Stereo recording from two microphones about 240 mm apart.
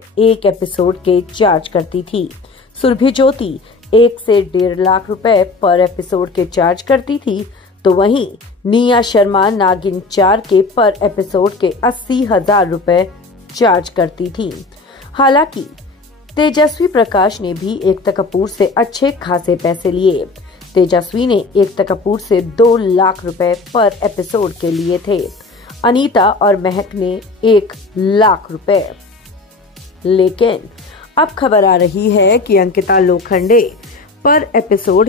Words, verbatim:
एक एपिसोड के चार्ज करती थी। सुरभि ज्योति एक से डेढ़ लाख रुपए पर एपिसोड के चार्ज करती थी, तो वहीं निया शर्मा नागिन चार के पर एपिसोड के अस्सी हजार रुपए चार्ज करती थी। हालांकि तेजस्वी प्रकाश ने भी एकता कपूर से अच्छे खासे पैसे लिए। तेजस्वी ने एकता कपूर से दो लाख रुपए पर एपिसोड के लिए थे। अनीता और महक ने एक लाख रुपए। लेकिन अब खबर आ रही है कि अंकिता लोखंडे पर एपिसोड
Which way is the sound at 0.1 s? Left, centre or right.
Left.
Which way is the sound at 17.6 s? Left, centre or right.
Centre.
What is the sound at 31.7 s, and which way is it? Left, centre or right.
Speech, left.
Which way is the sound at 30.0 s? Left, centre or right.
Left.